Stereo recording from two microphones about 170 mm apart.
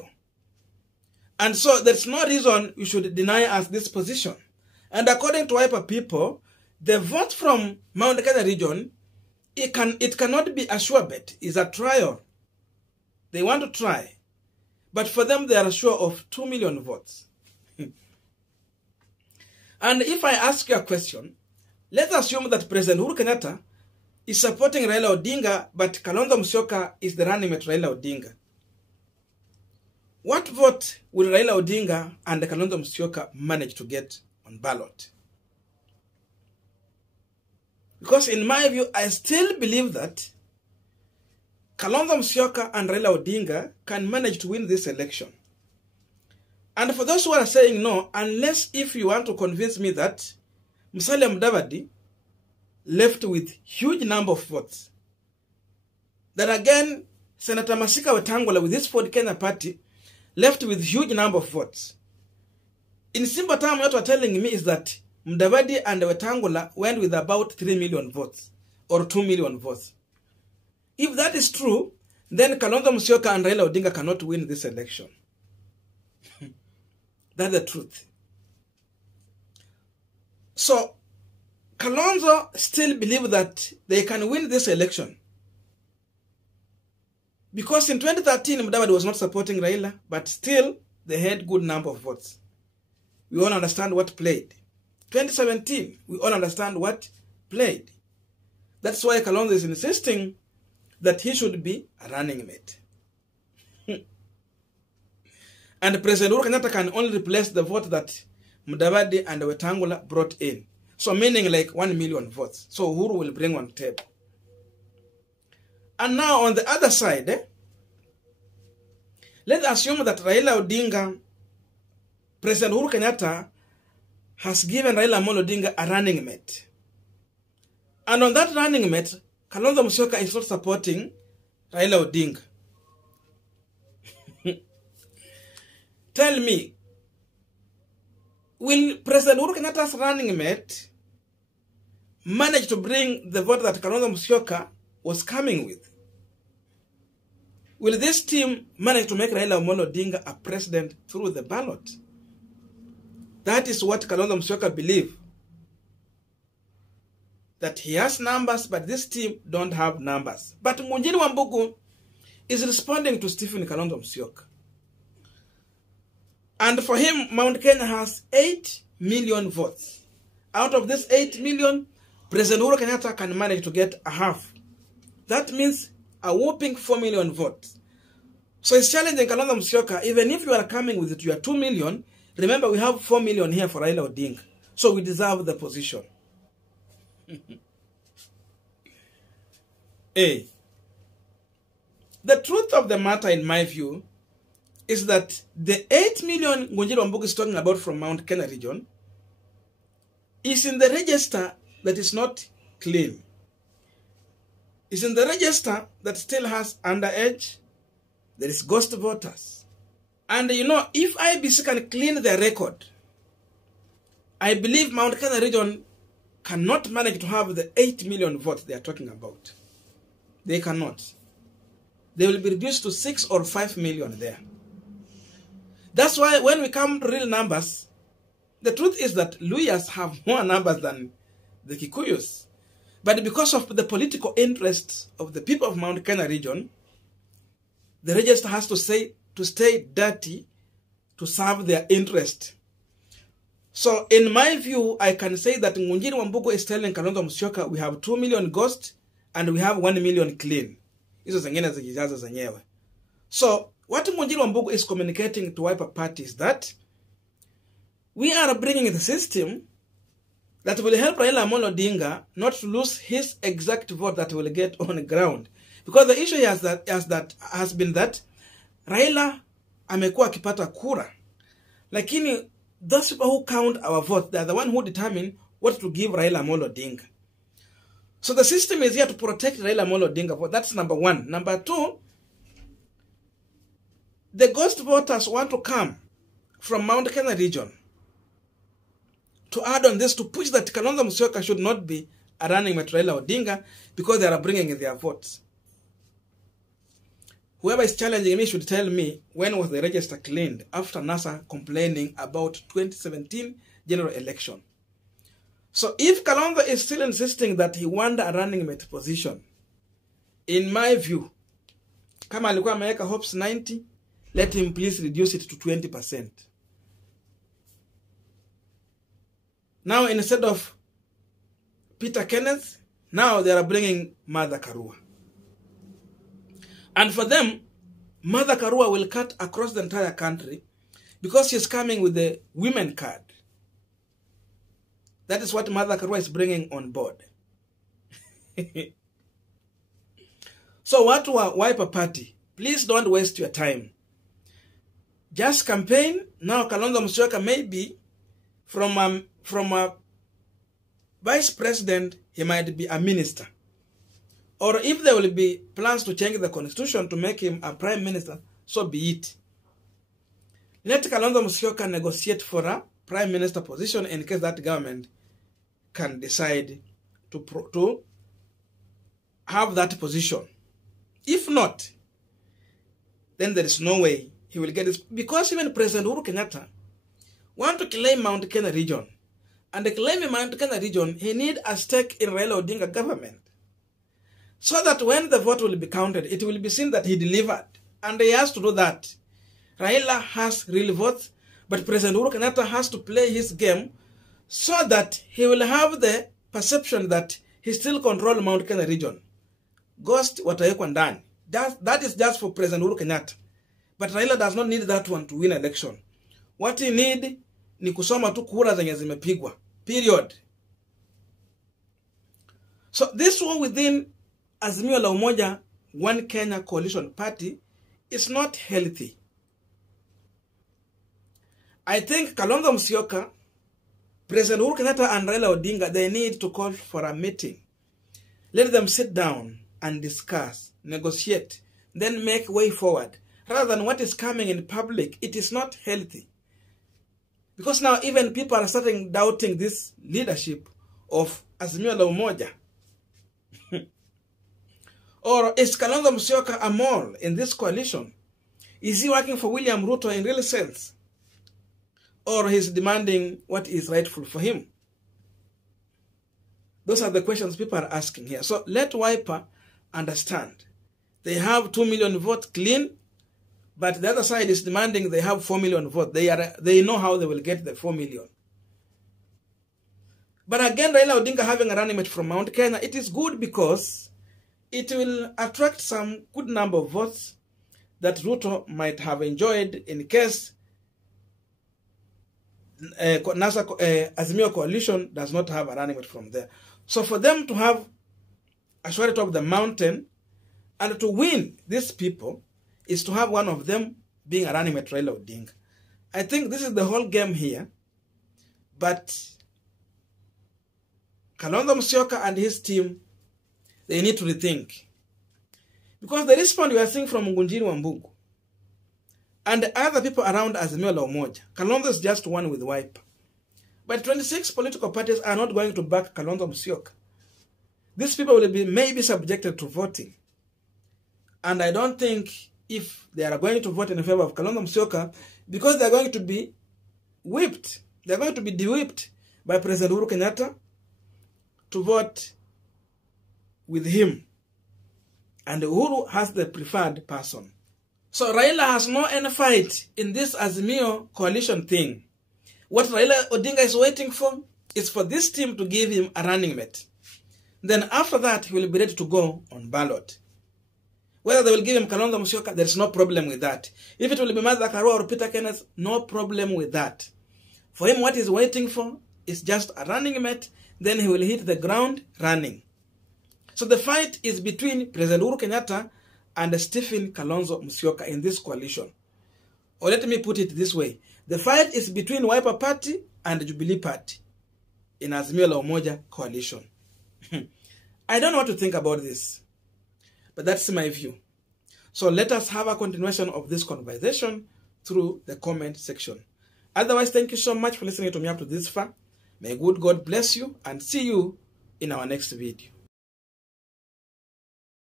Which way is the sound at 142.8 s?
5° left (ahead or behind).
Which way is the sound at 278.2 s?
Centre (ahead or behind).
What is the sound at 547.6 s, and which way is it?
A man's voice, centre (ahead or behind).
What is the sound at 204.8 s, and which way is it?
Speech, centre (ahead or behind).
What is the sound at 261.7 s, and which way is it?
Speech, 5° left (ahead or behind).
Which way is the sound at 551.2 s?
5° left (ahead or behind).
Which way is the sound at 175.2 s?
15° left (ahead or behind).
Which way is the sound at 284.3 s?
5° left (ahead or behind).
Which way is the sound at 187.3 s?
Centre (ahead or behind).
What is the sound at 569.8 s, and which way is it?
A man's voice, centre (ahead or behind).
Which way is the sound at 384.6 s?
5° left (ahead or behind).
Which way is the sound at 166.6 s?
Centre (ahead or behind).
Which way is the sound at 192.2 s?
10° left (ahead or behind).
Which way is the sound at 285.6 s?
Centre (ahead or behind).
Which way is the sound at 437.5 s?
5° left (ahead or behind).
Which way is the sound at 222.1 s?
5° left (ahead or behind).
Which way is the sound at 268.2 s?
10° left (ahead or behind).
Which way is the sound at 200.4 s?
5° left (ahead or behind).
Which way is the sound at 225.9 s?
Centre (ahead or behind).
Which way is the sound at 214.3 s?
5° left (ahead or behind).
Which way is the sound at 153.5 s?
Centre (ahead or behind).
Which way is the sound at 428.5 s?
10° left (ahead or behind).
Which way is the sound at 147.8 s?
Centre (ahead or behind).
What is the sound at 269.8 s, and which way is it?
A man's voice, centre (ahead or behind).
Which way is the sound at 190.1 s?
Centre (ahead or behind).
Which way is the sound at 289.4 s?
Centre (ahead or behind).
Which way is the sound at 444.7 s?
5° left (ahead or behind).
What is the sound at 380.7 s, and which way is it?
Speech, centre (ahead or behind).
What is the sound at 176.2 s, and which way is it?
A man's voice, centre (ahead or behind).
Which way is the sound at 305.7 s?
Centre (ahead or behind).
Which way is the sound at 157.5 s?
5° left (ahead or behind).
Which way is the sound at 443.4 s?
15° left (ahead or behind).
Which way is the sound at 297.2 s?
5° right (ahead or behind).